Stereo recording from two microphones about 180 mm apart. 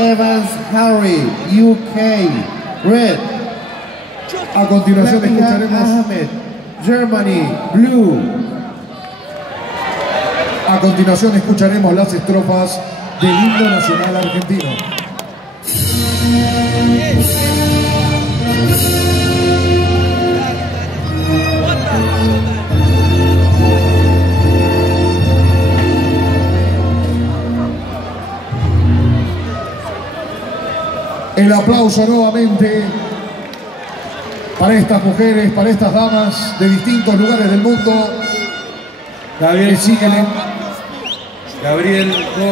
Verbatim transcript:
Evans Harry, U K, Red. A continuación escucharemos Ahmed, Germany, Blue. A continuación escucharemos las estrofas del himno nacional argentino. El aplauso nuevamente para estas mujeres, para estas damas de distintos lugares del mundo. Gabriel, síguele. Gabriel.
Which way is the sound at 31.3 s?
60° left (ahead or behind).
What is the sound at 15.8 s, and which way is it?
Music, 60° left (ahead or behind).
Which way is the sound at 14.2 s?
35° right (ahead or behind).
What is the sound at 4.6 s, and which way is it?
Speech, 60° left (ahead or behind).